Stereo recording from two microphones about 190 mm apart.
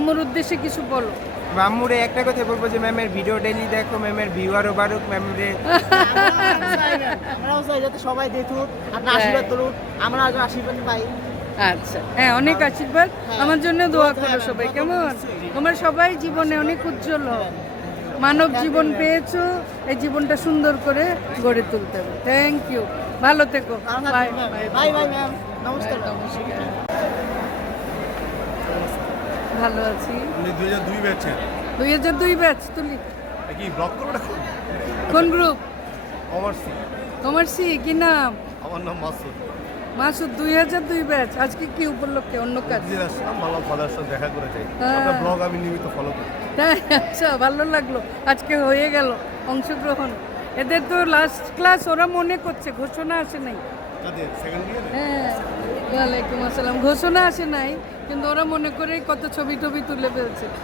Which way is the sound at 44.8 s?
20° left (ahead or behind).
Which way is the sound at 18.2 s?
5° left (ahead or behind).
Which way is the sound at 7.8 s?
15° right (ahead or behind).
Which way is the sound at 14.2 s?
45° left (ahead or behind).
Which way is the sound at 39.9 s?
20° left (ahead or behind).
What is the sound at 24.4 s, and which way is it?
Speech, 30° left (ahead or behind).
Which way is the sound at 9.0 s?
Centre (ahead or behind).